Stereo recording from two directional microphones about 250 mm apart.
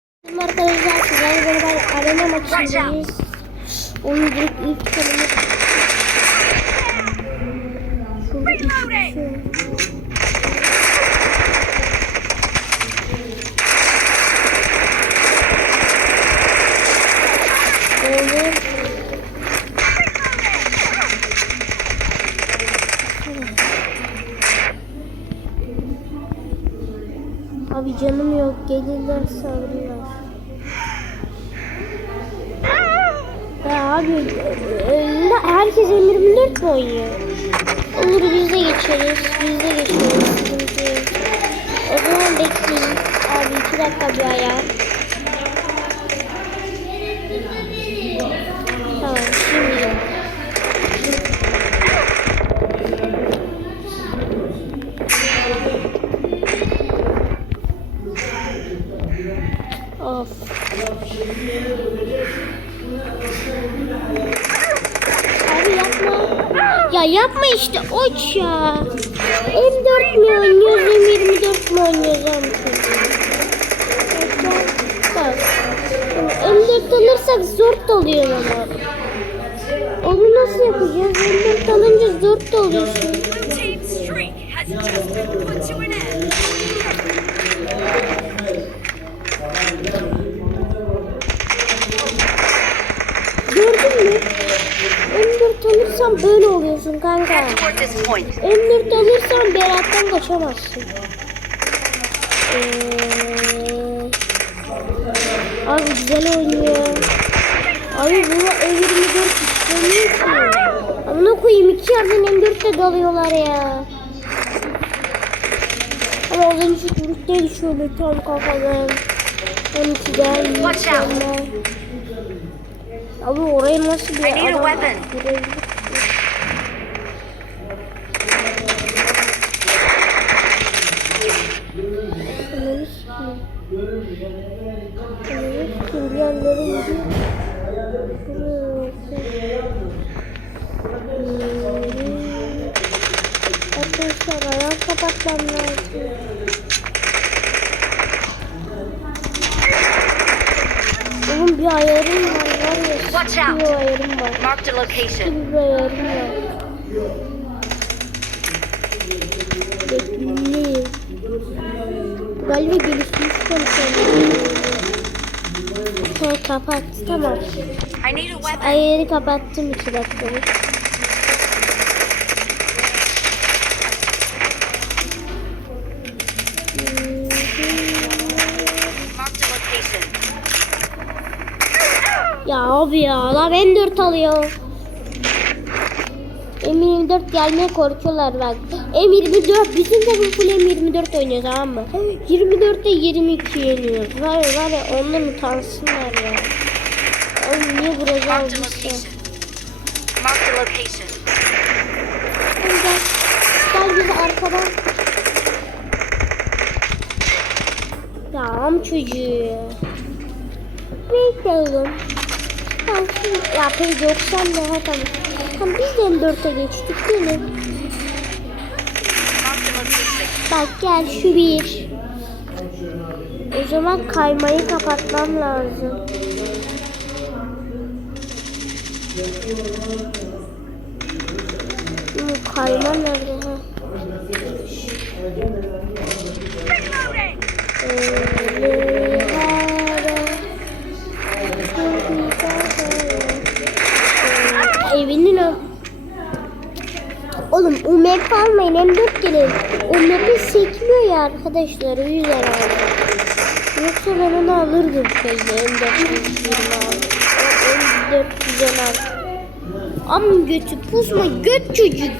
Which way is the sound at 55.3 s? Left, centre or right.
Centre.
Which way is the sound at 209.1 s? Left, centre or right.
Centre.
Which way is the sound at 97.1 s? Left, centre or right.
Centre.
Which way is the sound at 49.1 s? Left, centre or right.
Centre.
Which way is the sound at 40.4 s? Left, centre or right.
Centre.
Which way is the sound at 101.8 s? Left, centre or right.
Centre.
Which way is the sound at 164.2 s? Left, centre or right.
Centre.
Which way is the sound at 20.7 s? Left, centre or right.
Centre.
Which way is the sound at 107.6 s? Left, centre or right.
Centre.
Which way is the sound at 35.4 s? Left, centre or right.
Centre.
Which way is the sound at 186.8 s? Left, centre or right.
Right.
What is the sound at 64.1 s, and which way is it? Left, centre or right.
Music, centre.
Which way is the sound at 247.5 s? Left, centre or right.
Centre.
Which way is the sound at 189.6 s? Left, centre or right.
Centre.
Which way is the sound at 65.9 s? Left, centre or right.
Centre.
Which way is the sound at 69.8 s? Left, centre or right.
Centre.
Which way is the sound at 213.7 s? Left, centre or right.
Centre.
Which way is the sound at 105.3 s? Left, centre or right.
Centre.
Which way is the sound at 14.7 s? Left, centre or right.
Centre.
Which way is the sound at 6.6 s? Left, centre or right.
Centre.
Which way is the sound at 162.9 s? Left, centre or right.
Right.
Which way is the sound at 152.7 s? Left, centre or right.
Centre.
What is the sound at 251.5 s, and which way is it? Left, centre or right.
A child's voice, centre.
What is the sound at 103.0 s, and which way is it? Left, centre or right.
A child's voice, centre.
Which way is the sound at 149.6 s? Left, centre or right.
Centre.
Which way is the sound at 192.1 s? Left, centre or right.
Centre.